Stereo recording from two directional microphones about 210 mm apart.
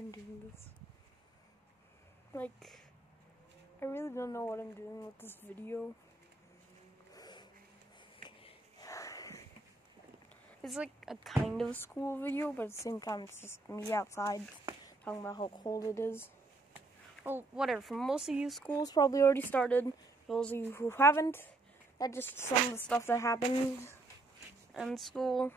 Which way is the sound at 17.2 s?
5° right (ahead or behind).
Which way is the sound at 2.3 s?
5° left (ahead or behind).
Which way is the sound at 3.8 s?
10° left (ahead or behind).